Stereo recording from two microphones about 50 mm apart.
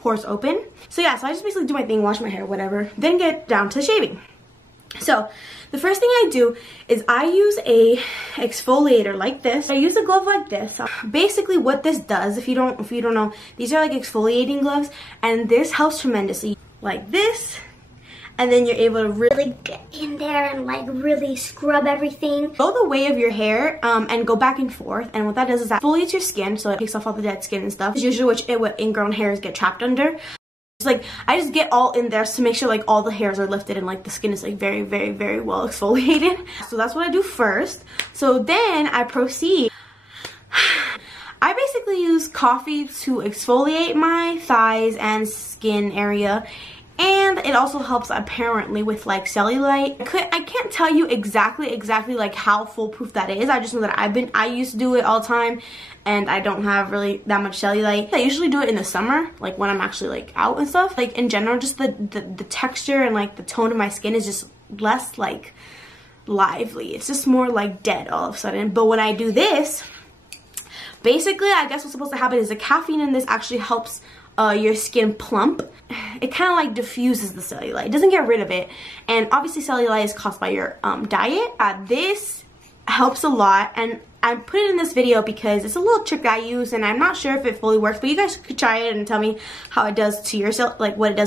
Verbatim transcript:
pores open. So yeah, so I just basically do my thing, wash my hair, whatever, then get down to shaving. So the first thing I do is I use a exfoliator like this. I use a glove like this. Basically what this does, if you don't if you don't know, these are like exfoliating gloves, and this helps tremendously. Like this, and then you're able to really get in there and like really scrub everything. Go the way of your hair um, and go back and forth, and what that does is that exfoliates your skin, so it takes off all the dead skin and stuff. It's usually which it, what ingrown hairs get trapped under. It's like I just get all in there to make sure like all the hairs are lifted and like the skin is like very very very well exfoliated. So that's what I do first. So then I proceed. I basically use coffee to exfoliate my thighs and skin area, and it also helps apparently with like cellulite. I, could, I can't tell you exactly exactly like how foolproof that is. I just know that I've been I used to do it all the time, and I don't have really that much cellulite. I usually do it in the summer, like when I'm actually like out and stuff. Like in general, just the the, the texture and like the tone of my skin is just less like lively. It's just more like dead all of a sudden. But when I do this, basically, I guess what's supposed to happen is the caffeine in this actually helps uh, your skin plump. It kind of like diffuses the cellulite. It doesn't get rid of it. And obviously cellulite is caused by your um, diet. Uh, this helps a lot, and I put it in this video because it's a little trick I use, and I'm not sure if it fully works, but you guys could try it and tell me how it does to yourself, like what it does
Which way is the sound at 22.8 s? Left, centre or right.
Centre.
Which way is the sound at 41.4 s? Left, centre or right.
Centre.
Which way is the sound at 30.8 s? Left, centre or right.
Centre.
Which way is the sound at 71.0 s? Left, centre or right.
Centre.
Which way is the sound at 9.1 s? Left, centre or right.
Right.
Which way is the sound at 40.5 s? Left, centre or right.
Centre.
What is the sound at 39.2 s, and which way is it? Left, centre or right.
A woman's voice, right.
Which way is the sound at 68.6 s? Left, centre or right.
Centre.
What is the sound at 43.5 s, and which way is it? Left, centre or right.
A woman's voice, centre.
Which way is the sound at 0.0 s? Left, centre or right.
Centre.